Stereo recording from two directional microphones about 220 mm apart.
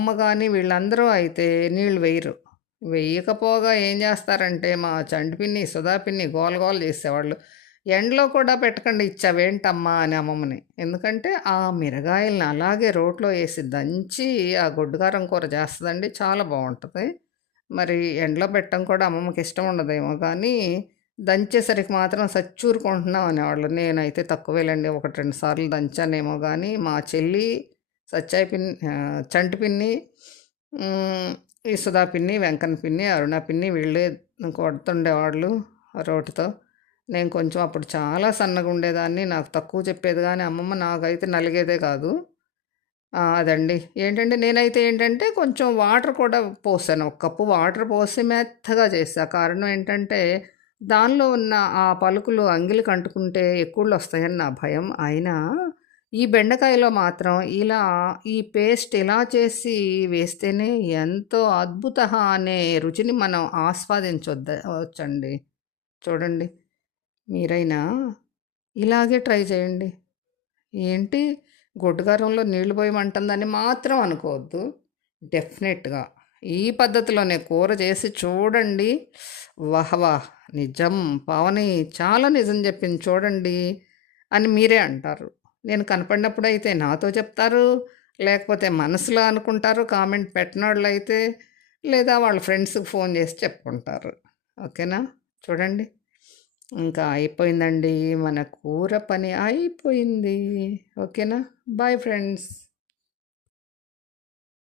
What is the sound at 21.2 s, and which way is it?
Speech, 45° left (ahead or behind).